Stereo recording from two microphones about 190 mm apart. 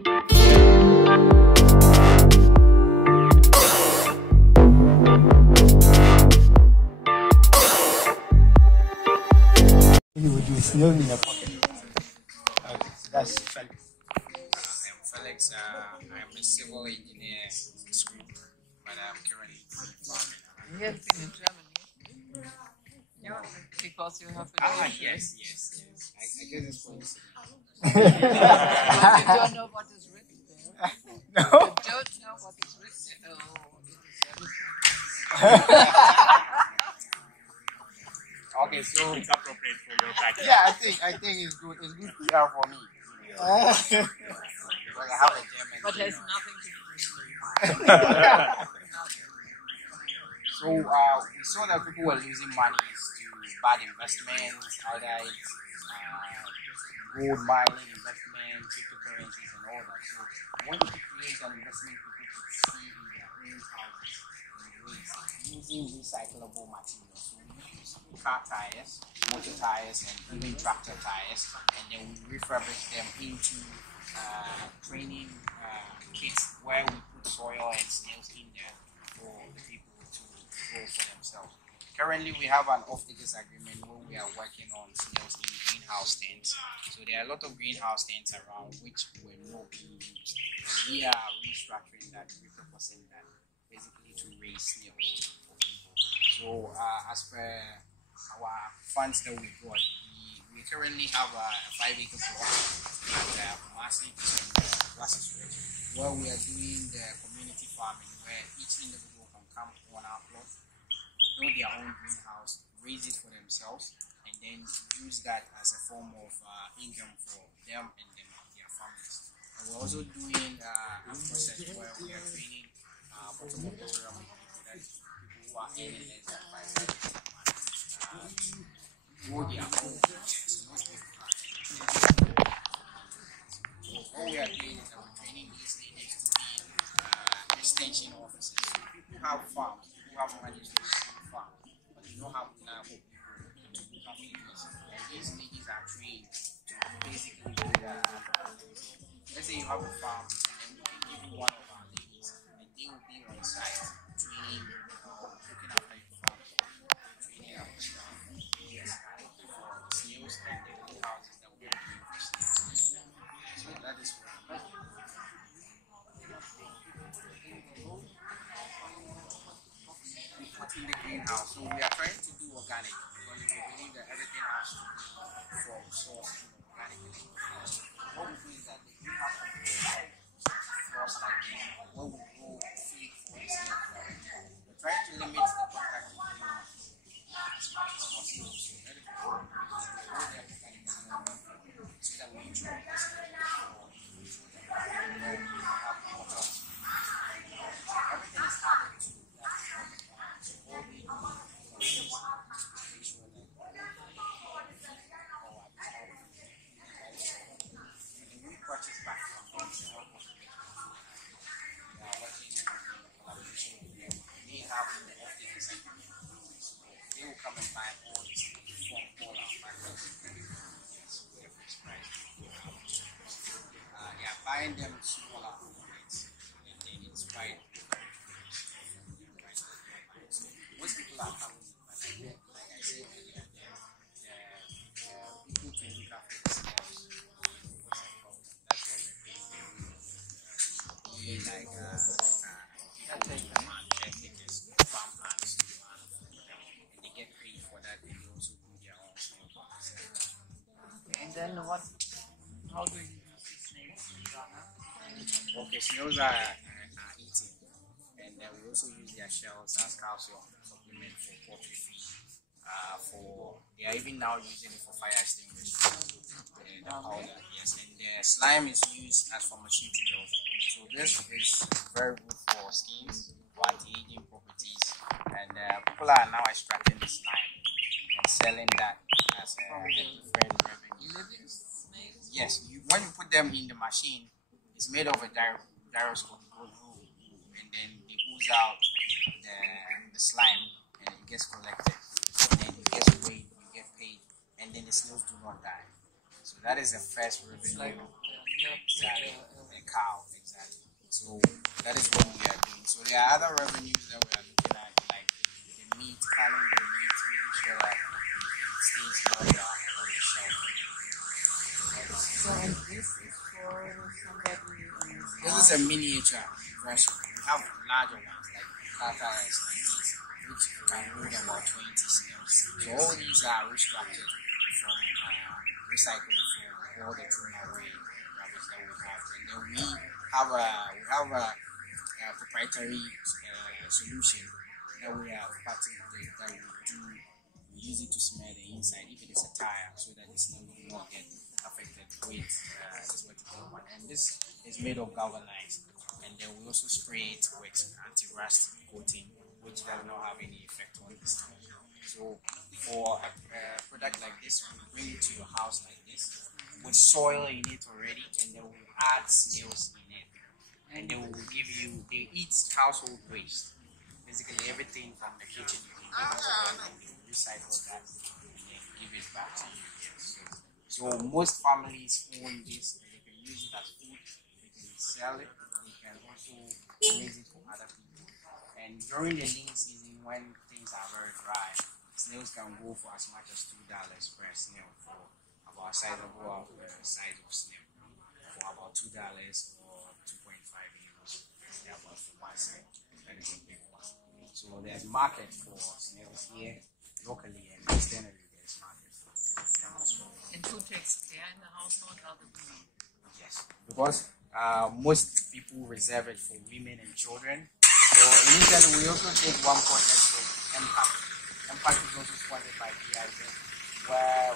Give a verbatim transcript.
You would do snow in your pocket. Okay, so that's Felix. Uh, I'm Felix. Uh, I'm a civil engineer in school, but I'm currently farming. You have been in Germany? Yeah, because you have been. Ah, yes, yes, yes. I, I guess it's coincidence. You don't know what is written there. No. You don't know what is written there. Oh, it is everything. Okay, so it's appropriate for your background. Yeah, I think I think it's good. It's good P R for me. Uh, because I have a German. But there's nothing to do. So uh, we saw that people were losing money to bad investments, either it's uh, gold mining investment, cryptocurrencies, and all that. So we wanted to create an investment people could see in their own houses using recyclable materials. So we use car tires, motor tires, and even tractor tires, and then we refurbish them into uh, training uh, kits where we put soil and snails in there for the people to grow for themselves. Currently, we have an off-takers agreement where we are working on snails in greenhouse tents. So there are a lot of greenhouse tents around which were not being used. We are restructuring that, repurposing that, basically to raise snails for people. So uh, as per our funds that we got, we, we currently have a five acre plot at uh, Massive and Glasses Ridge, where we are doing the community farming, where each individual can come on our plot, build their own greenhouse, raise it for themselves, and then use that as a form of uh, income for them and them, their families. And we're also doing uh, a process where we are training uh, bottom of material people, that is people who are earning less than five hundred uh, to grow their own. Yes, most people are earning. So what we are doing is that we're training these ladies to be uh, extension officers. So people have farms, people have money to farm, but they don't have reliable people to become leaders. And these ladies are trained to basically do that. Let's say you have a farm and you can give you one of our ladies, and they will be on site training, uh, looking after your farm, training our staff, yes, for snails and the little houses that we are doing for snails. So that is what I'm doing. We put in the greenhouse, so we are trying to do organic because we believe that everything has to be from source to organic. What we do is that the greenhouse floors like this, where we grow feed for the snails. We're trying to limit the contact with humans as much as possible. So that is what we do. We grow their organic so that we introduce the snails so that we have more health. Everything is added to that. So all we do is make sure that we purchase back from them to help us. We are working in collaboration with them. They have the off-takers agreement. So they will come and buy all these things from all our factories. Yes, with a fixed price. Uh, they are buying them smaller units. It's quite most people are coming, but like, like I said earlier, there are people to look after themselves. That's what we're doing. Like uh, uh, man checking is farm hands to man, and they get paid for that. They also do their own snakes. And then what? How do you use the snakes in Ghana? Okay, snails are, uh, are eaten, and uh, we also use their shells as calcium supplement for poultry feed. Uh, for they are even now using it for fire extinguishers. Uh, the powder, yes, and the slime is used as pharmaceuticals. So this is very good for skins, for anti-aging properties, and uh, people are now extracting the slime and selling that as a uh, different revenue. Yes, you, when you put them in the machine, it's made of a gyro, gyroscope rule, and then they ooze out the, the slime, and it gets collected, and then it gets weighed, you get paid, and then the snails do not die. So that is the first revenue. It's like, uh, exactly, a cow, exactly. So that is what we are doing. So there are other revenues that we are looking at, like the meat, canning the meat, making sure that it stays longer on the shelf. So this is for somebody. This is a miniature version. We have larger ones like Tataras, which can hold about twenty snails. So all these are restructured from uh, recycled from all the throwaway rubbish that we have, and then we have a we have a, a proprietary uh, solution that we have patented that we do. We use it to smell the inside if it is a tire, so that the snail will not get affected with uh, this particular one. And this is made of galvanized, and then we also spray it with anti-rust coating, which does not have any effect on the snail. So for a, a product like this, we bring it to your house like this with soil in it already, and then we add snails in it, and they will give you, they eat household waste, basically everything from the kitchen. You can give it to them, and they will recycle that and then give it back to you. Yes. So most families own this, and they can use it as food, they can sell it, they can also raise it for other people. And during the lean season, when things are very dry, snails can go for as much as two dollars per snail for about a sizable uh, size of snail, for about two dollars or two point five euros. Snail about for one cent. That is a big one. So there's market for snails here locally, and externally there's market for them as well. And who takes care in the household? Are the women? Yes, because uh, most people reserve it for women and children. So initially we also take one project with M PAC. M PAC is also sponsored by B I Z, where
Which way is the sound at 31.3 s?
30° left (ahead or behind).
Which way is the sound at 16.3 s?
5° right (ahead or behind).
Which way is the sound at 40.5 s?
25° right (ahead or behind).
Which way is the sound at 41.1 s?
10° right (ahead or behind).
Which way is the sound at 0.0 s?
Centre (ahead or behind).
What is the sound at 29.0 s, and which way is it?
Speech, 20° left (ahead or behind).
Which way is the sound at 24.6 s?
40° right (ahead or behind).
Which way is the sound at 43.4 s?
45° left (ahead or behind).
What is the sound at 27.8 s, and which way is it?
Speech, 30° right (ahead or behind).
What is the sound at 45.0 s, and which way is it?
Speech, 15° right (ahead or behind).